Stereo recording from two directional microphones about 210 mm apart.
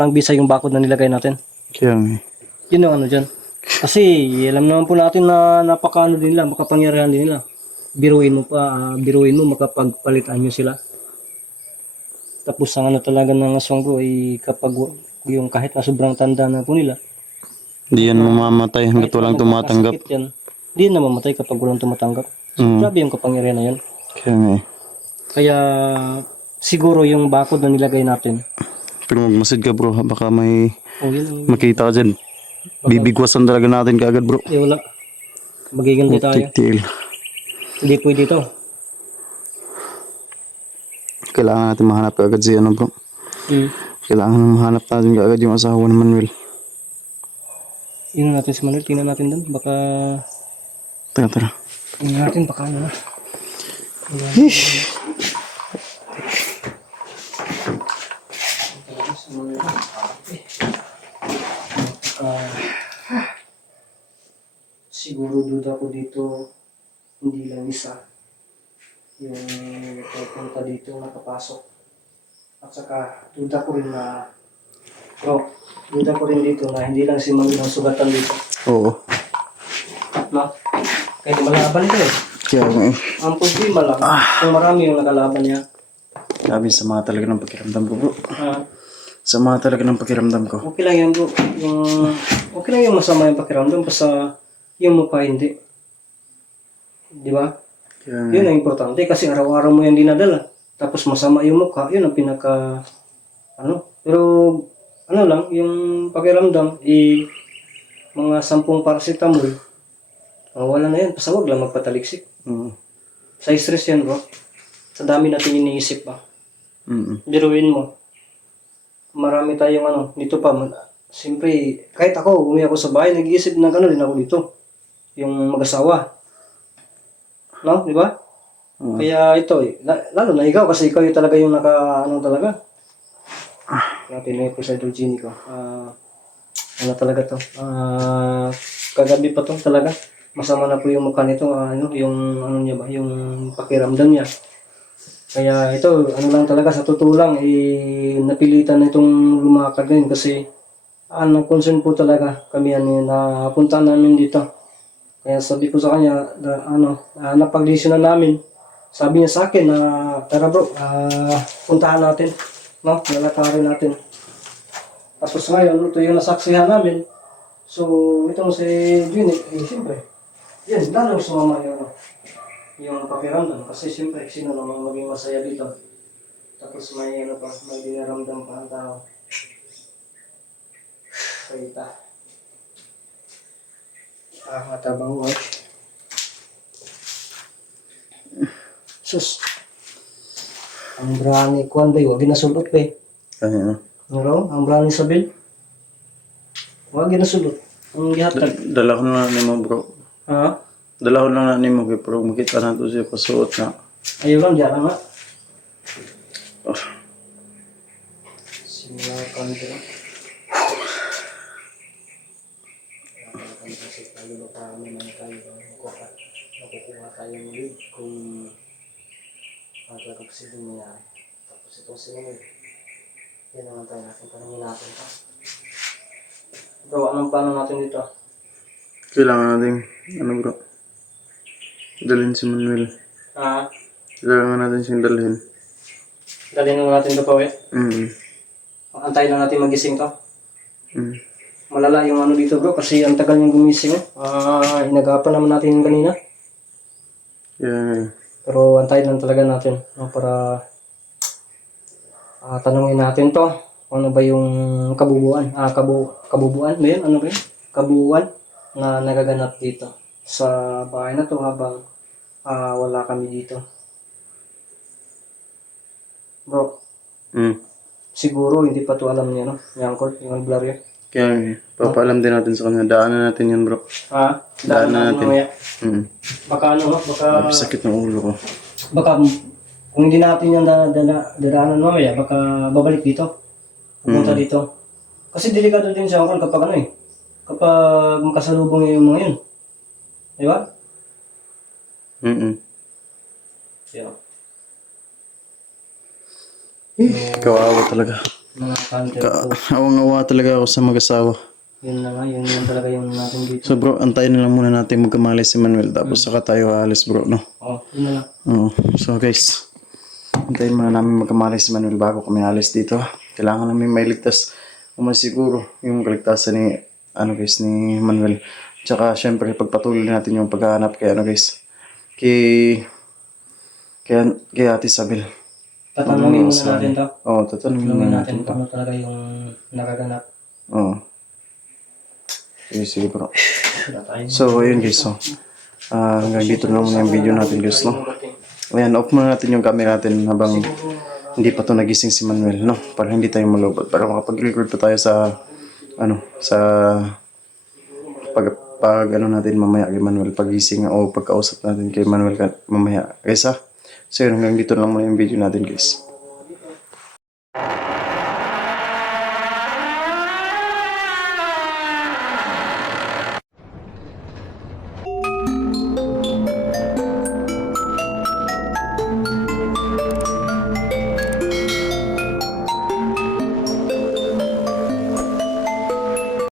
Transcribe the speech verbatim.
ang visa yung bakod na nilagay natin. Kaya nga. Yun ang ano dyan. Kasi alam naman po natin na napaka ano din nila, makapangyarihan din nila. Biruin mo pa, uh, biruin mo makapagpalitan nyo sila. Tapos ang ano talaga ng aswang bro ay kapag yung kahit na sobrang tanda na po nila. Hindi yan mamamatay hanggat walang tumatanggap. Hindi yan mamamatay kapag walang tumatanggap. So, mm. grabe yung kapangyarihan na yan. Kaya nga. Kaya siguro yung bakod na nilagay natin. Pero magmasid ka bro, baka may oh, yun, makita ka dyan. Baka, bibigwasan talaga natin kaagad bro. Eh wala. Magiging tayo. Titil. Hindi pwede ito. Kailangan natin mahanap kaagad siya ano bro. Hmm. Kailangan mahanap natin kaagad yung asawa ng Manuel. Yun natin si Manuel, tingnan natin doon. Baka... Tara tara. Tingnan natin baka ano na. Hish! Uh, siguro duda ko dito hindi lang isa yung punta dito nakapasok at saka duda ko rin na bro, duda ko rin dito na hindi lang si Manuel ang sugatan dito. Oo. No? Kaya malaban ito eh. Kaya nga. Ang problema lang ah. kung marami yung nakalaban niya. Sabi sama talaga ng pakiramdam ko bro. Ah. Sama talaga ng pakiramdam ko. Okay lang yan bro. Yung, okay lang yung masama yung pakiramdam basta yung mukha hindi. Di ba? Yeah. Yun ang importante kasi araw-araw mo yan dinadala. Tapos masama yung mukha, yun ang pinaka ano. Pero ano lang, yung pakiramdam, eh, mga sampung paracetamol, oh, wala na yan. Basta wag lang magpataliksik. Mm. Sa stress yan bro. Sa dami natin iniisip pa. Mm-mm. Biruin mo. Marami tayong ano, dito pa, siyempre, kahit ako, umi ako sa bahay, nag-iisip ng ano din ako dito. Yung mag-asawa. No, di ba? Uh-huh. Kaya ito, lalo na ikaw, kasi ikaw yung talaga yung naka, ano talaga. Natin na yung Poseidon ko. Uh, ano talaga to? Uh, kagabi pa to talaga. Masama na po yung mukha nito, uh, ano, yung, ano niya ba, yung pakiramdam niya. Kaya ito, ano lang talaga, sa totoo lang, eh, napilitan na itong lumakad ngayon kasi ang concern po talaga kami yan, na punta namin dito. Kaya sabi ko sa kanya, na, ano, uh, napag-desisyon na namin. Sabi niya sa akin na, tara bro, uh, puntahan natin, no? Lalakarin natin. Tapos ngayon, ito yung nasaksihan namin. So, itong si Junit, eh, siyempre, yan, lalo sumama yun, no? Yung pakiramdam kasi siyempre sino naman maging masaya dito tapos may ano pa, may dinaramdam pa ang tao. Kaya ah, matabang mo sus ang brani kuan ba, wag ginasulot ba eh. Ano? Ano? Ang brani sabil Wag ginasulot. Ang gihatag. Dalahon na nimo bro. Ha? Dalahon na nimo kay pero makita na to siya pasuot na. Ayo lang diyan nga. Oh. Simulakan dito. Tayo para naman tayo makukuha makukuha tayo ng lead kung magagawag sila nangyari. Tapos itong sinunod. Yan naman tayo natin panangin natin pa. Bro, anong plano natin dito? Kailangan natin, ano bro? Dalhin si Manuel. Ah? Kailangan natin siyang dalhin. Dalhin mo natin ito pa, we? Mm. Antayin lang natin magising to. Mm. Malala yung ano dito bro kasi ang tagal niyang gumising eh. Ah, inagapan naman natin yung kanina. Yeah. Pero antayin lang talaga natin no, para uh, tanungin natin to. Ano ba yung kabubuan? Ah, kabu kabubuan ba yun? Ano ba yun? Kabuuan na nagaganap dito sa bahay na to habang uh, wala kami dito. Bro. Mm. Siguro hindi pa to alam niya no? Yung uncle, yung blurry. Kaya papaalam din natin sa kanya. Daanan natin yun bro. Ha? Daanan natin. Mm. Baka ano, baka... Sakit ng ulo ko. Baka kung hindi natin yan dadaanan mamaya, baka babalik dito. Pumunta mm. dito. Kasi delikado din siya kapag ano eh. Kapag makasalubong yung mga yun. Di ba? Mm-mm. Yeah. Eh, kawawa talaga. Awang-awa talaga ako sa mag-asawa. Yun na nga, yun, yun talaga yung natin dito. So bro, antayin na lang muna natin magkamalis si Manuel. Tapos hmm. saka tayo aalis bro, no? Oo, oh, yun na lang. Oo. So guys, antayin muna namin magkamalis si Manuel bago kami alis dito. Kailangan namin may ligtas. Kung masiguro yung kaligtasan ni, ano guys, ni Manuel. Tsaka syempre pagpatuloy natin yung paghahanap kay ano guys. Kay, kay, kay Ate Isabel. Tatanungin muna natin to. Oo, tatanungin muna natin to. Ano talaga yung nakaganap. Oo. Sige, sige bro. So, ayun guys. So, uh, hanggang dito na muna yung video natin guys, no? Ayan, off muna natin yung camera natin habang hindi pa to nagising si Manuel, no? Para hindi tayo malobot. Para makapag-record pa tayo sa, ano, sa pag, pag ano natin mamaya kay Manuel. Pagising o pagkausap natin kay Manuel mamaya. Guys, ha? So yun, hanggang dito lang muna yung video natin guys.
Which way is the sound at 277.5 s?
Centre (ahead or behind).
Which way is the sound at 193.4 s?
Centre (ahead or behind).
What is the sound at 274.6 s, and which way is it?
Speech, 5° right (ahead or behind).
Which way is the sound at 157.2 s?
20° left (ahead or behind).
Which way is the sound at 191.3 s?
40° left (ahead or behind).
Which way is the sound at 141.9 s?
5° left (ahead or behind).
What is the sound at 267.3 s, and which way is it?
Speech, 10° right (ahead or behind).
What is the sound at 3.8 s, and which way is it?
A man's voice, 35° right (ahead or behind).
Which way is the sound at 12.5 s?
35° right (ahead or behind).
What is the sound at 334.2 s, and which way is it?
A man's voice, 5° right (ahead or behind).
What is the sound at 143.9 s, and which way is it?
Speech, 10° left (ahead or behind).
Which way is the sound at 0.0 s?
Centre (ahead or behind).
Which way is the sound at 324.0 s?
5° right (ahead or behind).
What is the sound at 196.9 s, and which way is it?
Speech, 50° left (ahead or behind).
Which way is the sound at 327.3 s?
5° right (ahead or behind).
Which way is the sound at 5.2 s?
20° right (ahead or behind).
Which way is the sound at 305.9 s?
35° left (ahead or behind).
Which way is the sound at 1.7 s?
25° right (ahead or behind).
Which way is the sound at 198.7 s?
Centre (ahead or behind).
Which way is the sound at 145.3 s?
15° left (ahead or behind).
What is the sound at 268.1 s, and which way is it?
Speech, 15° left (ahead or behind).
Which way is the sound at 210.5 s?
Centre (ahead or behind).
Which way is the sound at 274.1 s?
10° left (ahead or behind).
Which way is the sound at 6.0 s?
40° right (ahead or behind).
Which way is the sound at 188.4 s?
10° right (ahead or behind).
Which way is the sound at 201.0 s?
Centre (ahead or behind).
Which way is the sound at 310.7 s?
Centre (ahead or behind).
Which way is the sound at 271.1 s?
Centre (ahead or behind).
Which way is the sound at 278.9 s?
35° right (ahead or behind).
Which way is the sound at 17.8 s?
25° right (ahead or behind).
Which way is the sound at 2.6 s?
55° right (ahead or behind).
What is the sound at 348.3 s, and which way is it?
A man's voice, centre (ahead or behind).